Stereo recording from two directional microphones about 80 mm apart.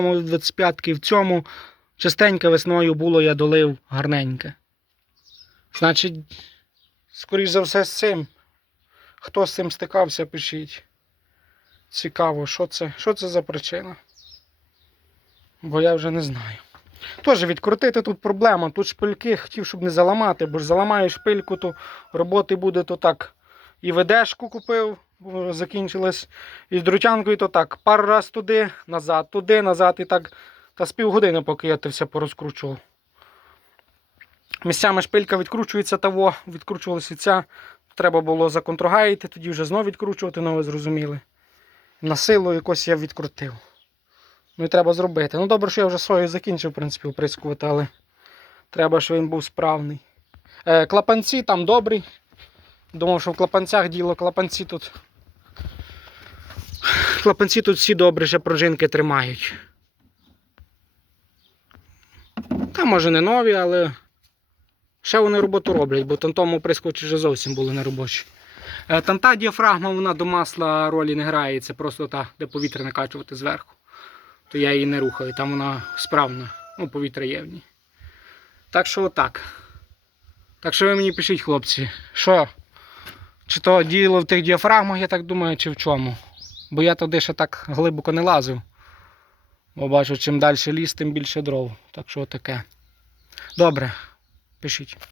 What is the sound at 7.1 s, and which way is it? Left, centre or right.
Speech, right.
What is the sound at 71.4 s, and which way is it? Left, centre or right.
Speech, right.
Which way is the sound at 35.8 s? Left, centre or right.
Right.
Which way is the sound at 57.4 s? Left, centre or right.
Right.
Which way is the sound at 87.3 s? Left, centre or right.
Right.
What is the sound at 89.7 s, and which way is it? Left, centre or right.
Speech, right.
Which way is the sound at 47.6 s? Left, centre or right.
Right.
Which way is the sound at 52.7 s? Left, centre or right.
Right.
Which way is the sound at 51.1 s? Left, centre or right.
Right.